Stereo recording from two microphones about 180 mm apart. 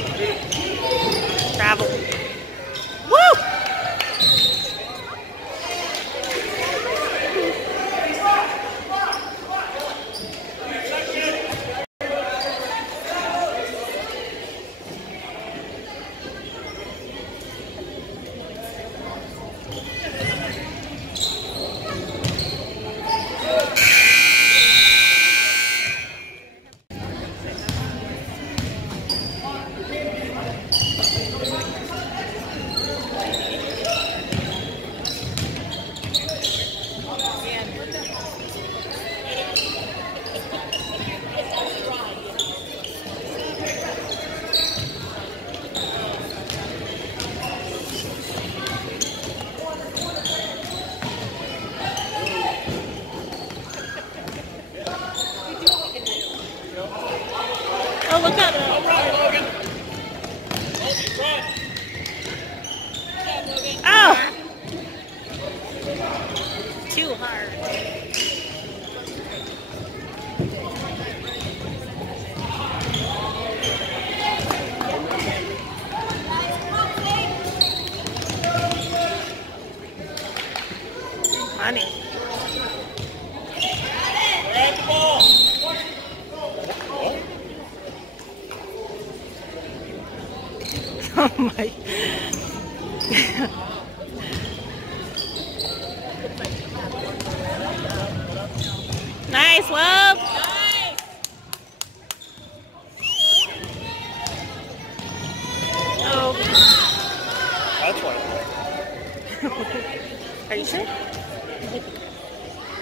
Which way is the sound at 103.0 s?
35° right (ahead or behind).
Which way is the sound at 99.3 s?
Centre (ahead or behind).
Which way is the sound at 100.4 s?
25° right (ahead or behind).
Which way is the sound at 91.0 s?
15° left (ahead or behind).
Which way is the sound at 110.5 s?
15° left (ahead or behind).